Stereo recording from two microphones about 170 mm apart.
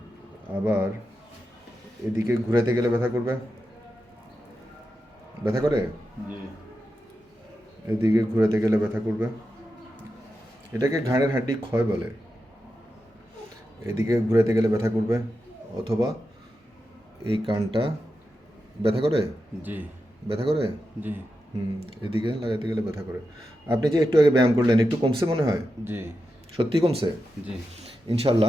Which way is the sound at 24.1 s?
30° right (ahead or behind).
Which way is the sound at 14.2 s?
15° right (ahead or behind).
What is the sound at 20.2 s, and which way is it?
Speech, 35° right (ahead or behind).